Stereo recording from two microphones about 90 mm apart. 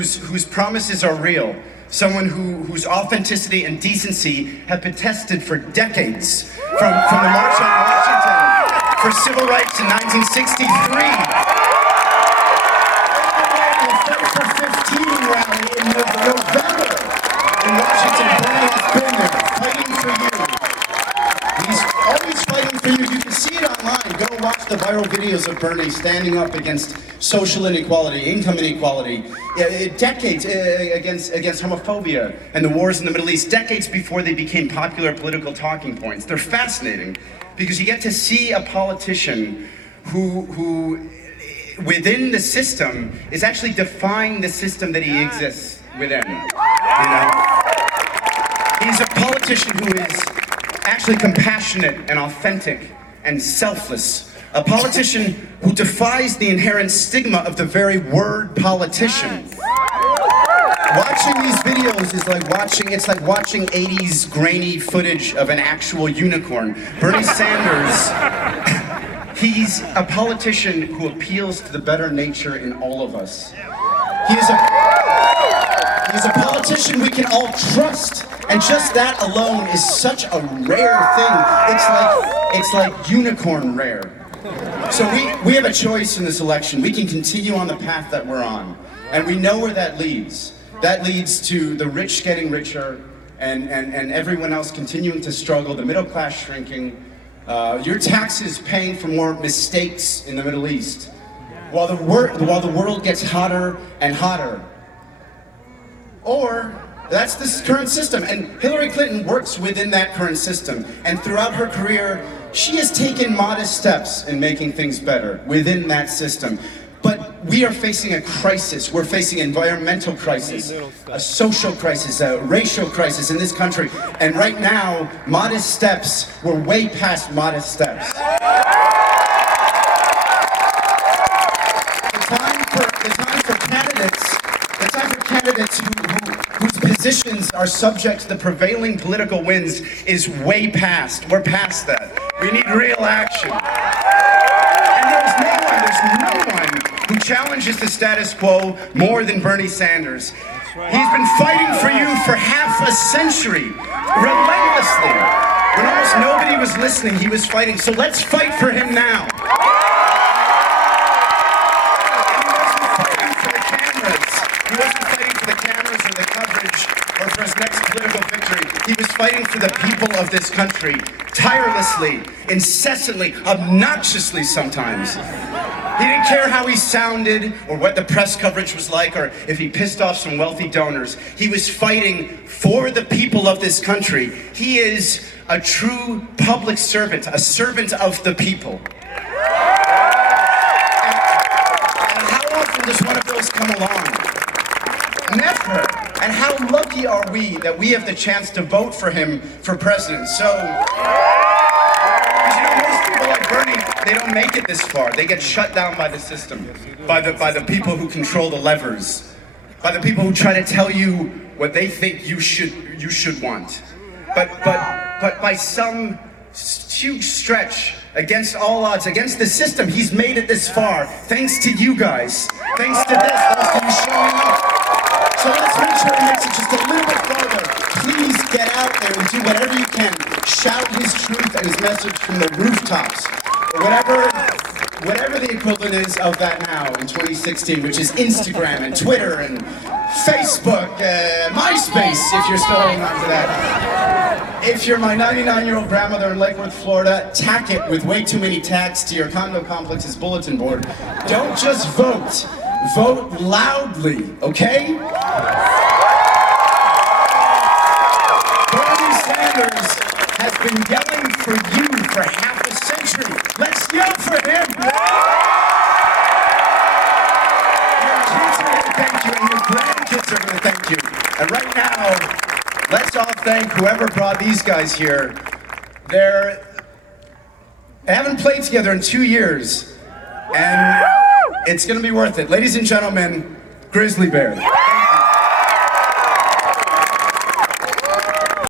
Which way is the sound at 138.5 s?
50° left (ahead or behind).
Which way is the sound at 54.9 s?
30° left (ahead or behind).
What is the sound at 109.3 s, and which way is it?
A man's voice, 60° left (ahead or behind).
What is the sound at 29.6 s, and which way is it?
Speech, 55° left (ahead or behind).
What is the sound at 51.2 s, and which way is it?
A man's voice, 35° left (ahead or behind).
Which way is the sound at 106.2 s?
50° left (ahead or behind).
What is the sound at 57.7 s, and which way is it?
Speech, 60° left (ahead or behind).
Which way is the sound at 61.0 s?
45° left (ahead or behind).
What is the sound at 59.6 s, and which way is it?
Crowd, 25° left (ahead or behind).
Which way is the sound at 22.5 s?
65° left (ahead or behind).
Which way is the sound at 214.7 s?
15° left (ahead or behind).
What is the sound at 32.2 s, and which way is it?
A man's voice, 35° left (ahead or behind).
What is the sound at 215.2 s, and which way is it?
A man's voice, 25° left (ahead or behind).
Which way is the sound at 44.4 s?
30° left (ahead or behind).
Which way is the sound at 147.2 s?
35° left (ahead or behind).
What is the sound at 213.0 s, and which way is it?
A man's voice, 35° left (ahead or behind).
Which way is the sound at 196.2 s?
50° left (ahead or behind).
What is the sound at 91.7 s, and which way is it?
A man's voice, 55° left (ahead or behind).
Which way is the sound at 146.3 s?
35° right (ahead or behind).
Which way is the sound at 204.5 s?
40° left (ahead or behind).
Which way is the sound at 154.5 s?
15° right (ahead or behind).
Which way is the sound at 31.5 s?
75° left (ahead or behind).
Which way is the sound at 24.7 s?
60° left (ahead or behind).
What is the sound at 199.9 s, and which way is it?
Speech, 55° left (ahead or behind).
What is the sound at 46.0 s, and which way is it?
A man's voice, 40° left (ahead or behind).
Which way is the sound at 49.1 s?
35° left (ahead or behind).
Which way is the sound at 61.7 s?
55° left (ahead or behind).